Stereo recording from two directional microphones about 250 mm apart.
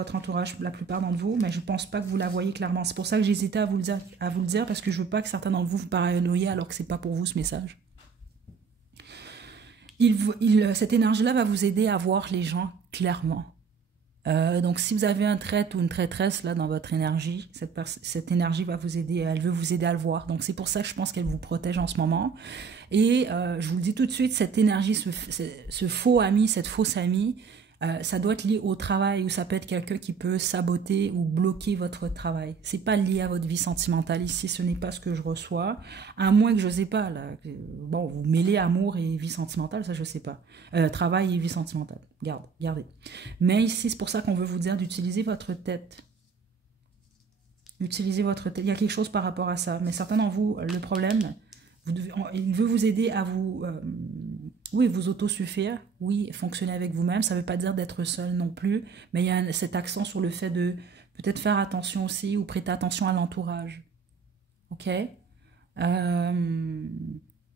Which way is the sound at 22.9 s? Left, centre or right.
Right.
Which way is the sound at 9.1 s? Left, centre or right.
Right.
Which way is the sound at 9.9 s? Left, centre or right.
Right.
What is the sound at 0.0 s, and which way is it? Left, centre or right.
Speech, right.